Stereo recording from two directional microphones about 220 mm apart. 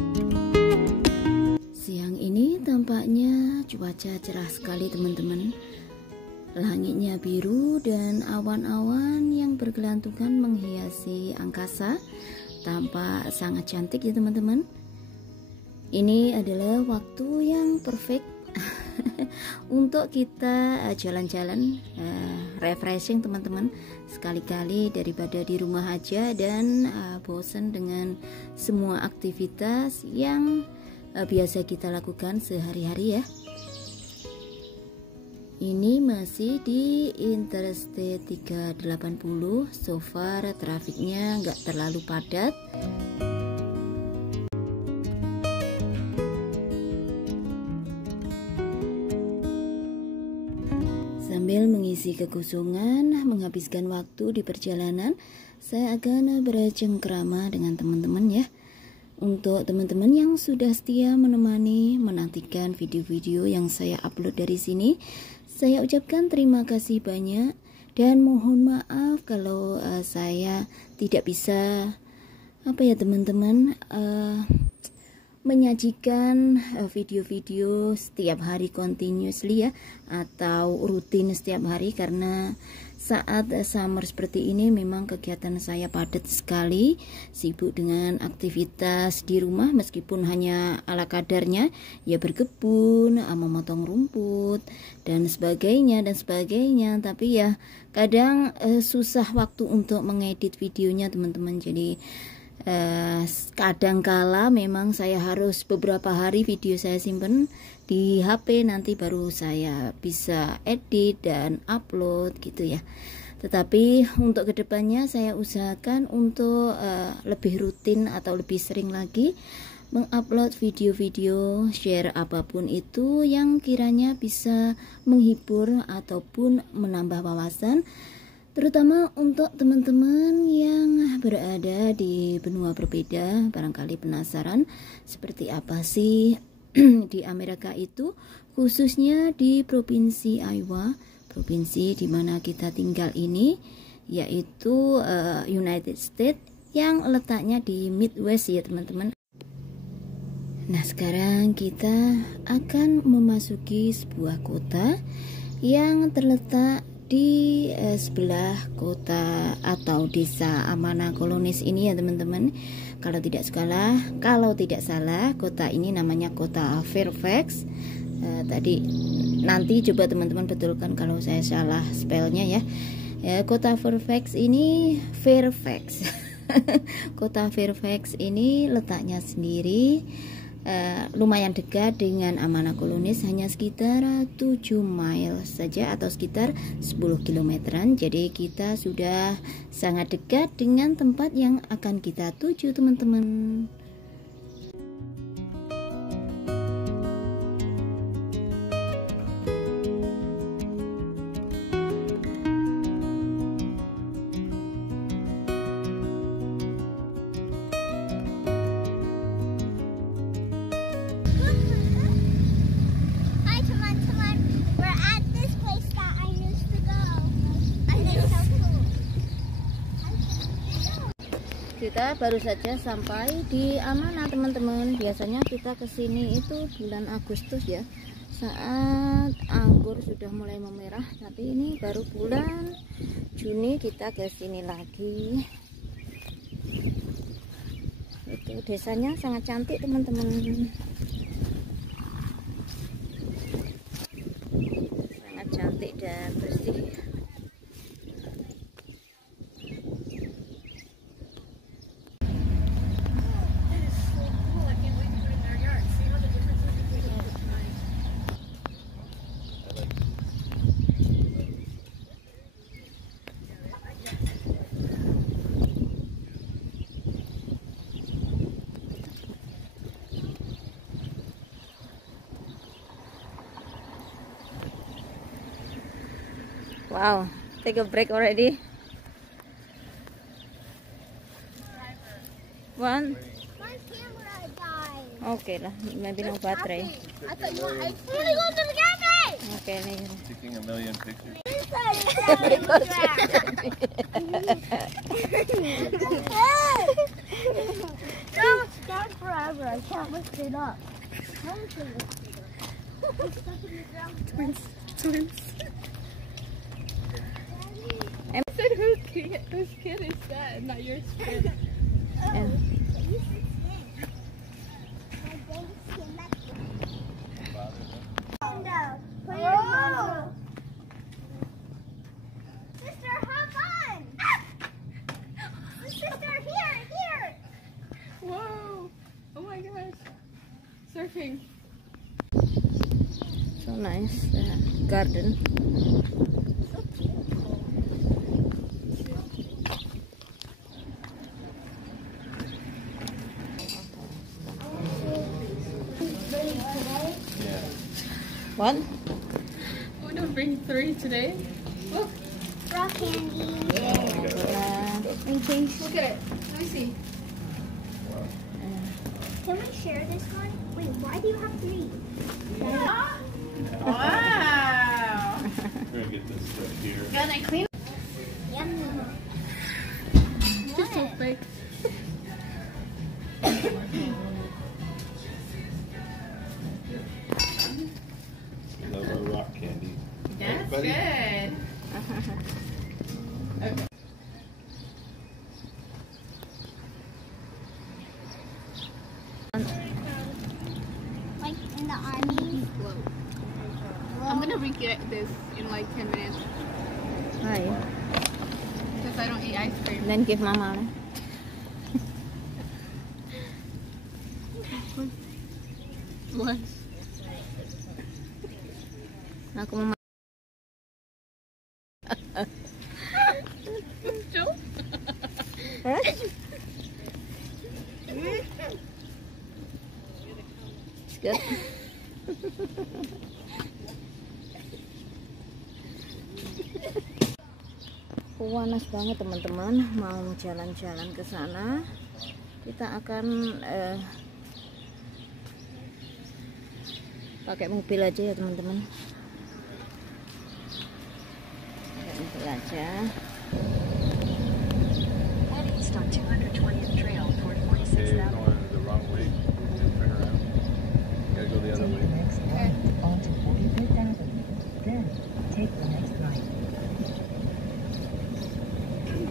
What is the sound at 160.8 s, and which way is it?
Speech, 40° left (ahead or behind).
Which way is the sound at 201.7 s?
Centre (ahead or behind).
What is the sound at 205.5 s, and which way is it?
Music, centre (ahead or behind).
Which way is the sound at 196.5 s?
Centre (ahead or behind).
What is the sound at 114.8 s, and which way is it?
Speech, 45° left (ahead or behind).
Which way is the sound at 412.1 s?
5° right (ahead or behind).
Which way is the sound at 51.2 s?
35° left (ahead or behind).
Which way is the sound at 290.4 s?
Centre (ahead or behind).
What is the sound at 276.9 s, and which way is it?
Speech, 10° right (ahead or behind).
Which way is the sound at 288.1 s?
Centre (ahead or behind).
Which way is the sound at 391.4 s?
Centre (ahead or behind).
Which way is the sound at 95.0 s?
45° left (ahead or behind).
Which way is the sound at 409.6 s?
5° right (ahead or behind).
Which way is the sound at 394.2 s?
5° right (ahead or behind).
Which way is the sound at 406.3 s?
20° right (ahead or behind).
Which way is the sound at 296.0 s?
10° right (ahead or behind).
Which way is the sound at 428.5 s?
15° right (ahead or behind).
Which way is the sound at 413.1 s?
50° right (ahead or behind).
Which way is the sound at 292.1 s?
55° right (ahead or behind).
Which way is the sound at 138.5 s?
45° left (ahead or behind).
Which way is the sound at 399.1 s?
Centre (ahead or behind).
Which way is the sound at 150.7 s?
40° left (ahead or behind).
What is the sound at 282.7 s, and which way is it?
Speech, 5° right (ahead or behind).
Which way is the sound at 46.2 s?
Centre (ahead or behind).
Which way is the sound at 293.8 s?
Centre (ahead or behind).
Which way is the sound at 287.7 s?
15° right (ahead or behind).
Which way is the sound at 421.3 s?
20° right (ahead or behind).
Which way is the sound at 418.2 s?
40° right (ahead or behind).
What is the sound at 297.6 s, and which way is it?
Speech, 5° right (ahead or behind).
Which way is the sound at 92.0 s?
45° left (ahead or behind).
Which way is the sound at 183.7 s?
40° left (ahead or behind).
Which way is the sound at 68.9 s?
40° left (ahead or behind).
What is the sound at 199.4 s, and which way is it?
Music, centre (ahead or behind).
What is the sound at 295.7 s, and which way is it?
Speech, 5° right (ahead or behind).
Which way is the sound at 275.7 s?
50° left (ahead or behind).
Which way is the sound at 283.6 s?
10° right (ahead or behind).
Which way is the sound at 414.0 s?
45° right (ahead or behind).